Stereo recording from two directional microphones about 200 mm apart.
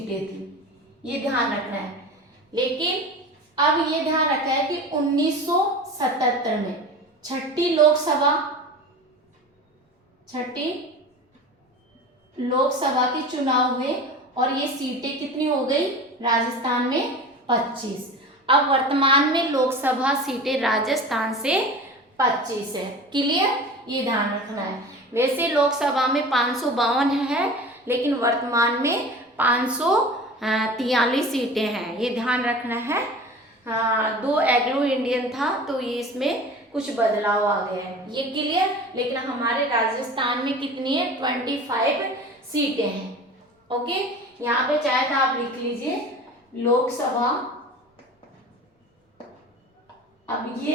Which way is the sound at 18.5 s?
25° right (ahead or behind).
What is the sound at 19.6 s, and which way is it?
A woman's voice, 5° right (ahead or behind).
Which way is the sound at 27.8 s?
15° right (ahead or behind).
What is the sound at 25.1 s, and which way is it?
A woman's voice, 10° right (ahead or behind).